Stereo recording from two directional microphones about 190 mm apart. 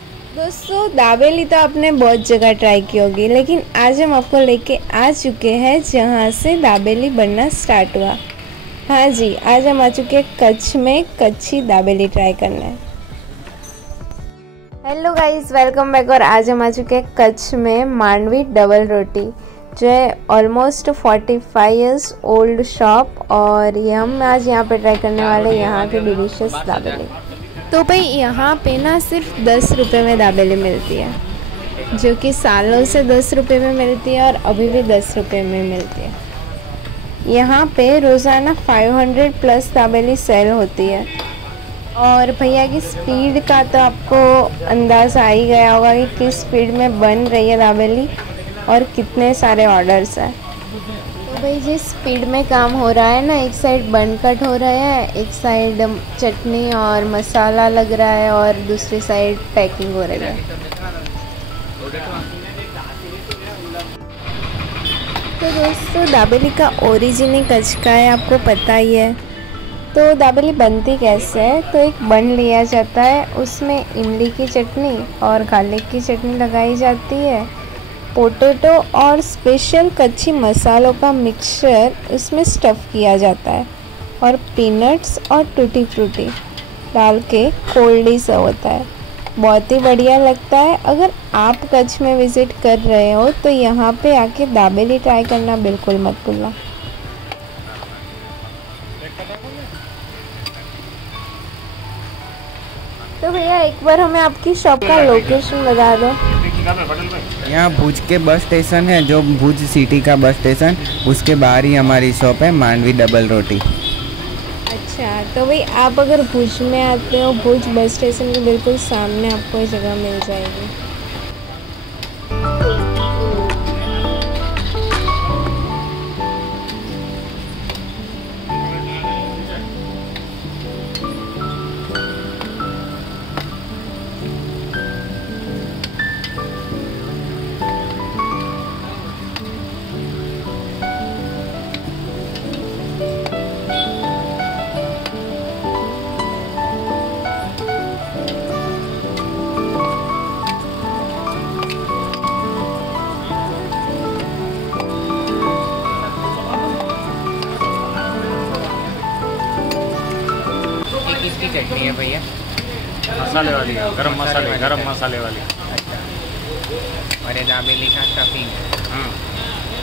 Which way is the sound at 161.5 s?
15° left (ahead or behind).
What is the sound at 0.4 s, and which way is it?
A woman's voice, 45° right (ahead or behind).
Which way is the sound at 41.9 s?
45° right (ahead or behind).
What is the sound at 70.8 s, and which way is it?
A woman's voice, 30° right (ahead or behind).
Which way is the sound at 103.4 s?
20° right (ahead or behind).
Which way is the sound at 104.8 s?
55° right (ahead or behind).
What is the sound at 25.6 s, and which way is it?
A woman's voice, 5° right (ahead or behind).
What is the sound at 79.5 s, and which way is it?
Speech, 40° right (ahead or behind).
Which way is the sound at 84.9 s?
40° right (ahead or behind).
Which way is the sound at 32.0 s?
50° right (ahead or behind).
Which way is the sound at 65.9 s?
55° right (ahead or behind).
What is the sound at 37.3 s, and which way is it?
Speech, 45° right (ahead or behind).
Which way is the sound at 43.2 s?
45° right (ahead or behind).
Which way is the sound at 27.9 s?
65° right (ahead or behind).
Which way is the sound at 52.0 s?
20° right (ahead or behind).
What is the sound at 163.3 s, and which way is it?
Speech, 10° left (ahead or behind).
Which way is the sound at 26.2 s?
25° right (ahead or behind).